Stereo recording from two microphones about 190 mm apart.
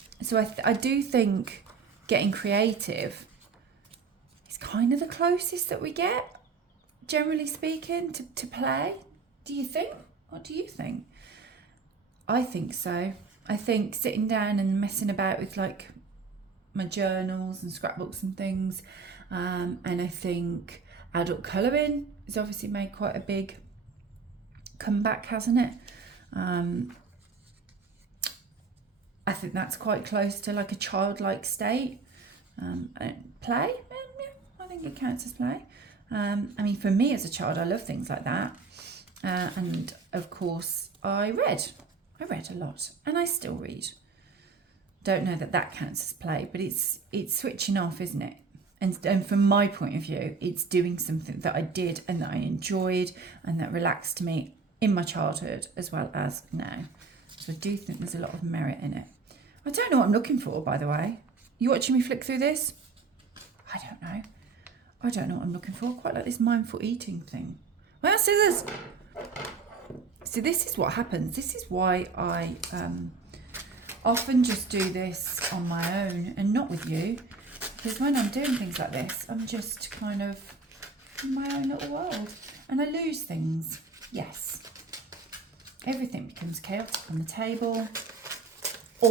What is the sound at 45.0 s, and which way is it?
Speech, 60° right (ahead or behind).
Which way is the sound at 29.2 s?
60° right (ahead or behind).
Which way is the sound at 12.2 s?
60° right (ahead or behind).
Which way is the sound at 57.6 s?
60° right (ahead or behind).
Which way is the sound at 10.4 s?
60° right (ahead or behind).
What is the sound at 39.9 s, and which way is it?
Speech, 60° right (ahead or behind).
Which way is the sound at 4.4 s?
60° right (ahead or behind).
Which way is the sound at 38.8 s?
60° right (ahead or behind).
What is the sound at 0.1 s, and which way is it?
Speech, 60° right (ahead or behind).